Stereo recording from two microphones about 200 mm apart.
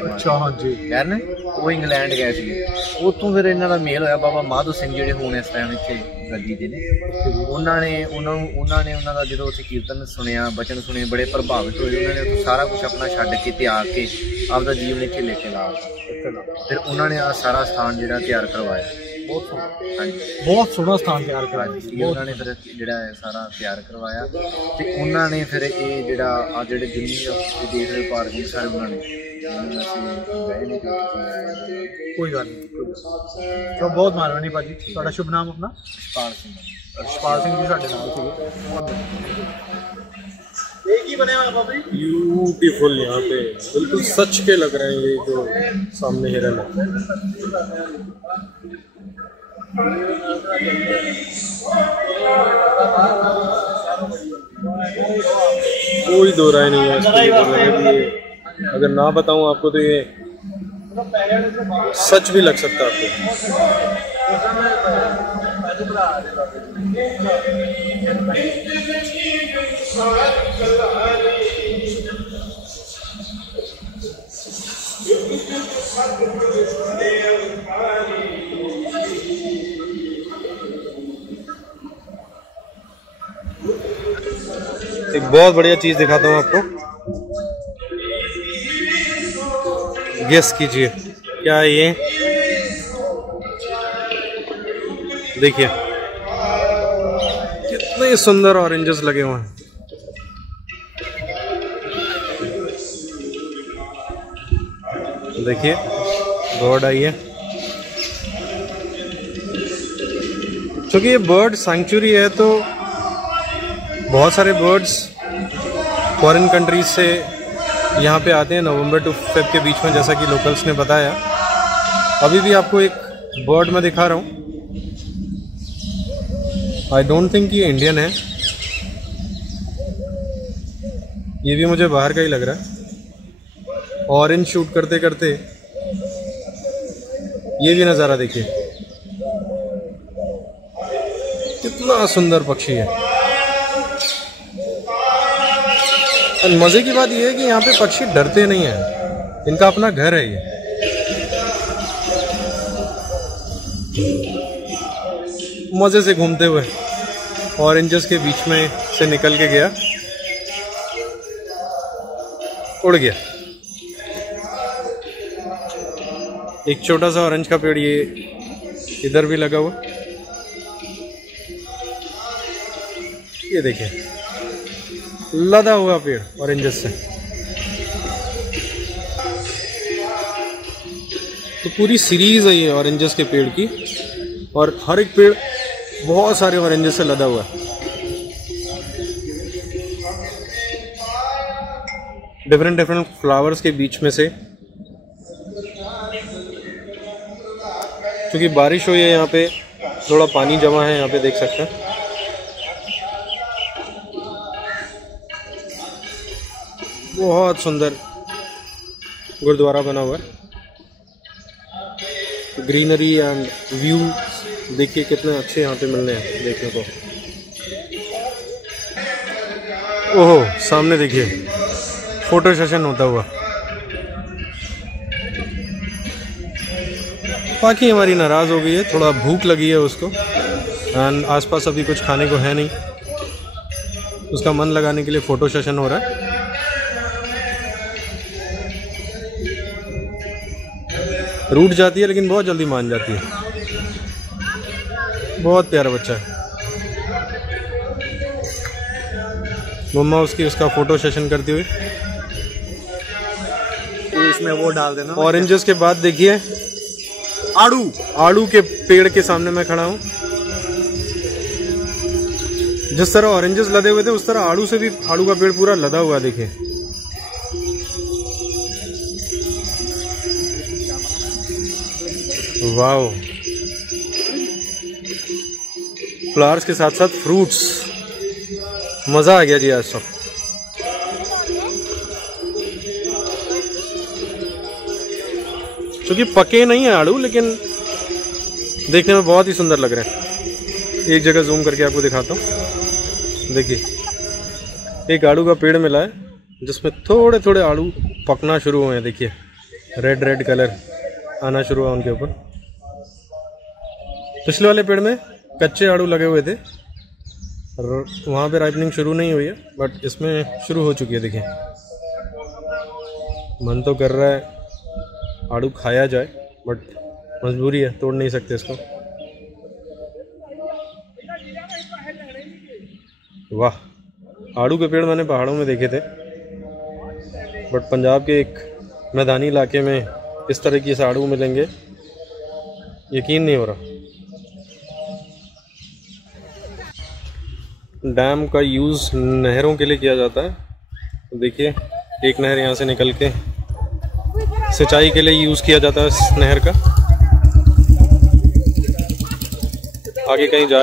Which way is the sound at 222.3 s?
10° right (ahead or behind).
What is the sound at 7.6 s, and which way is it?
A man's voice, centre (ahead or behind).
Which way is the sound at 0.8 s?
Centre (ahead or behind).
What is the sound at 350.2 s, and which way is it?
A man's voice, centre (ahead or behind).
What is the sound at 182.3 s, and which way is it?
Speech, 25° left (ahead or behind).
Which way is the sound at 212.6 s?
20° left (ahead or behind).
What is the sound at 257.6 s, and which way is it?
Speech, 10° right (ahead or behind).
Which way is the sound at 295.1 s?
5° right (ahead or behind).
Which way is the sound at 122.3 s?
20° right (ahead or behind).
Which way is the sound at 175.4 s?
10° right (ahead or behind).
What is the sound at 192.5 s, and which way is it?
Speech, 5° left (ahead or behind).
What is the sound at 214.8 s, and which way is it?
Speech, 20° left (ahead or behind).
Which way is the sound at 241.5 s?
Centre (ahead or behind).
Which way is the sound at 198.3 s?
5° left (ahead or behind).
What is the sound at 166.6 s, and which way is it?
Speech, centre (ahead or behind).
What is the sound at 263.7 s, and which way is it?
Speech, 15° right (ahead or behind).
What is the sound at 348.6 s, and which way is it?
Vehicle, 50° right (ahead or behind).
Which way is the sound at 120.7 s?
5° right (ahead or behind).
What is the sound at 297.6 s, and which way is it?
Speech, 5° right (ahead or behind).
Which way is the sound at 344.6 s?
Centre (ahead or behind).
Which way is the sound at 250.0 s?
Centre (ahead or behind).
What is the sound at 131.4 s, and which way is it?
Speech, 20° right (ahead or behind).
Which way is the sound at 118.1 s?
5° right (ahead or behind).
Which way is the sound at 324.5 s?
Centre (ahead or behind).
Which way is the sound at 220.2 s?
10° right (ahead or behind).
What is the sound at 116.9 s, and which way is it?
A man's voice, 20° right (ahead or behind).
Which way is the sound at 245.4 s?
Centre (ahead or behind).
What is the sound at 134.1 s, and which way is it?
Speech, 5° right (ahead or behind).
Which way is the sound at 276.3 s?
10° right (ahead or behind).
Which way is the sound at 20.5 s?
20° right (ahead or behind).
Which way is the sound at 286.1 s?
5° right (ahead or behind).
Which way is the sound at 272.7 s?
10° right (ahead or behind).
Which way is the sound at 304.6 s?
10° right (ahead or behind).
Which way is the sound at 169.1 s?
Centre (ahead or behind).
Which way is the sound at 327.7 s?
5° right (ahead or behind).